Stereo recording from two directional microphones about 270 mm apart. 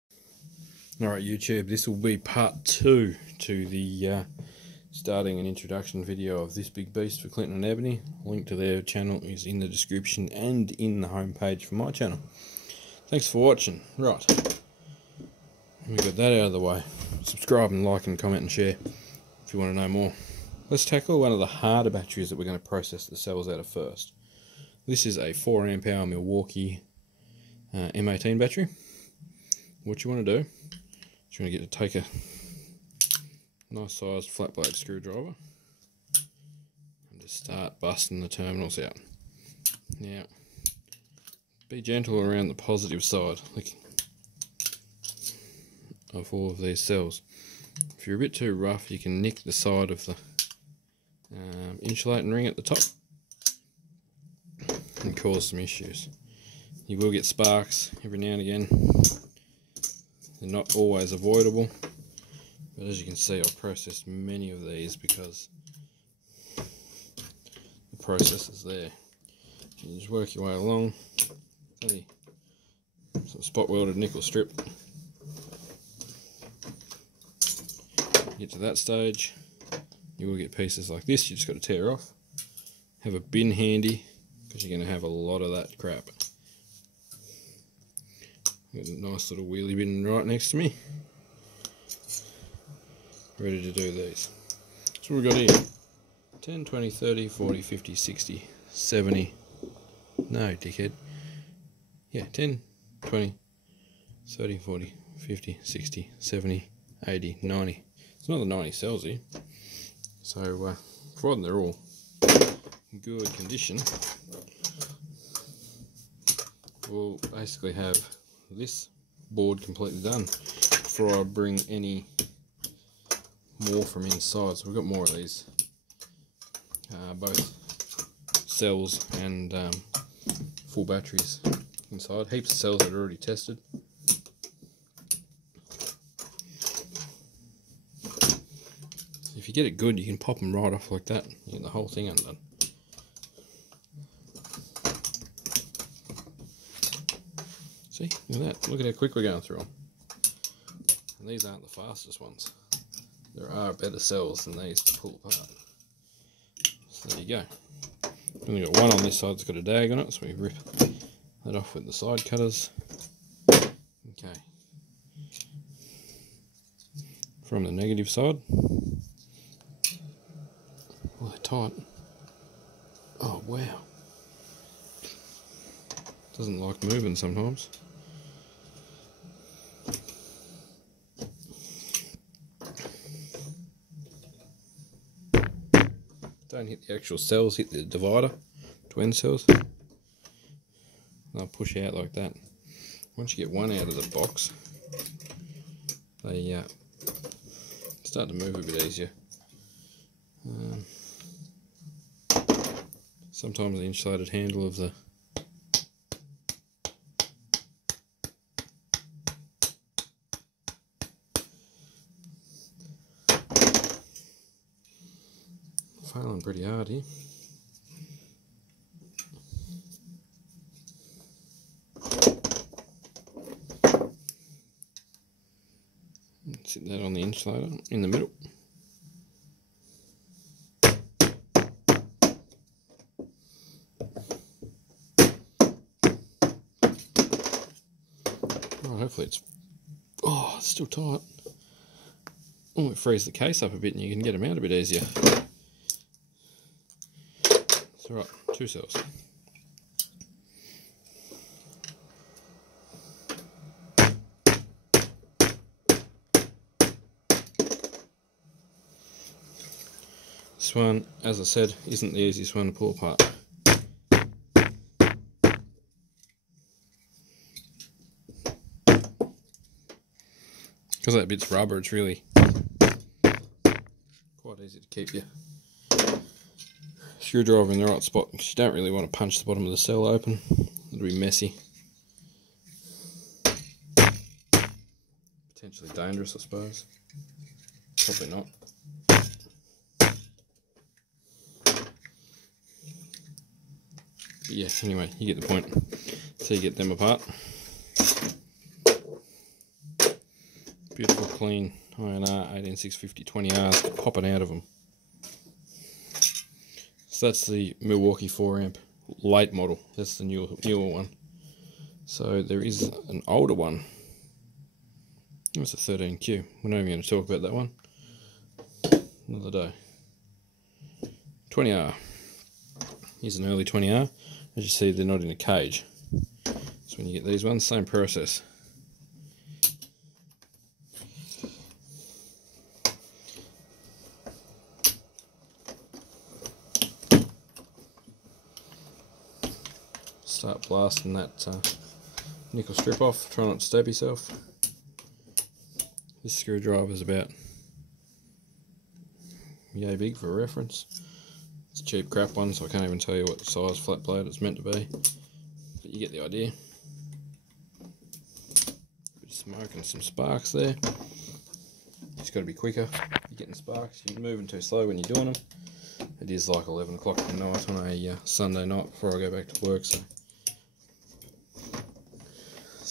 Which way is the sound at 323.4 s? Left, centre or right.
Right.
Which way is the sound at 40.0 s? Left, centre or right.
Right.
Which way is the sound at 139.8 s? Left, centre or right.
Right.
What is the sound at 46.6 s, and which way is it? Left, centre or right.
Speech, right.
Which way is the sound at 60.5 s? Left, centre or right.
Right.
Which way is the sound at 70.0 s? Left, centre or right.
Right.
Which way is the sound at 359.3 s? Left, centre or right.
Right.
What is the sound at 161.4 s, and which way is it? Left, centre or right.
Speech, right.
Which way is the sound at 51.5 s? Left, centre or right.
Right.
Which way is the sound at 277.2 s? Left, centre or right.
Right.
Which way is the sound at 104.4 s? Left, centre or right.
Right.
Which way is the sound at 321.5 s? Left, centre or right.
Right.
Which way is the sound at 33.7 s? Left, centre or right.
Right.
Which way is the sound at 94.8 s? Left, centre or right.
Right.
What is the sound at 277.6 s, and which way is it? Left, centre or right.
Speech, right.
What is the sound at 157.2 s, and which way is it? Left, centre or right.
Speech, right.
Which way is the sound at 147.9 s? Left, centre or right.
Right.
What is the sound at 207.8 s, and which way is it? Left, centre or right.
Chop, right.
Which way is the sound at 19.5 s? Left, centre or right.
Right.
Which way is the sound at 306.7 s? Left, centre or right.
Right.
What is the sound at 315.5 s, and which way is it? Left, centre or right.
Speech, right.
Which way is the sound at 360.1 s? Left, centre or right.
Right.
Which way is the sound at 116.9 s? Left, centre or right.
Right.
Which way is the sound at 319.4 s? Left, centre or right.
Right.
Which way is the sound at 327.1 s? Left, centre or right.
Right.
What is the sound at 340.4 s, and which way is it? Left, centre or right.
Speech, right.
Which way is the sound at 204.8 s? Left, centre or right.
Right.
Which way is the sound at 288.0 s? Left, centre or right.
Right.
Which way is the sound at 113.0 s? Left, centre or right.
Right.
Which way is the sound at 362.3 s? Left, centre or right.
Right.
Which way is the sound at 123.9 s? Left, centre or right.
Right.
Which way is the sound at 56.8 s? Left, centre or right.
Right.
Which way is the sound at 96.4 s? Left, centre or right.
Right.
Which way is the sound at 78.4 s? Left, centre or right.
Right.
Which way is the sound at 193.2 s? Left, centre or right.
Right.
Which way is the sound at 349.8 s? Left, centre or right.
Right.